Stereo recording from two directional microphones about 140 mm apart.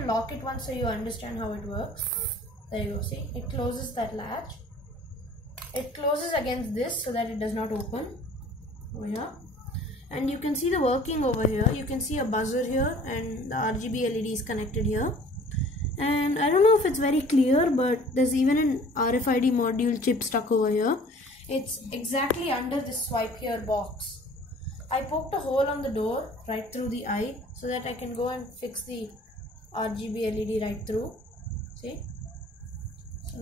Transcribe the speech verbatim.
Lock it once so you understand how it works. There you go, see, it closes that latch. It closes against this so that it does not open over here. And you can see the working over here. You can see a buzzer here and the R G B L E D is connected here. And I don't know if it's very clear, but there's even an R F I D module chip stuck over here. It's exactly under this swipe here box. I poked a hole on the door right through the eye so that I can go and fix the R G B L E D right through. See?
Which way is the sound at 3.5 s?
35° left (ahead or behind).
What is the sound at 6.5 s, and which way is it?
A woman's voice, 35° left (ahead or behind).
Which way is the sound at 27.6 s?
50° left (ahead or behind).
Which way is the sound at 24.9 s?
45° left (ahead or behind).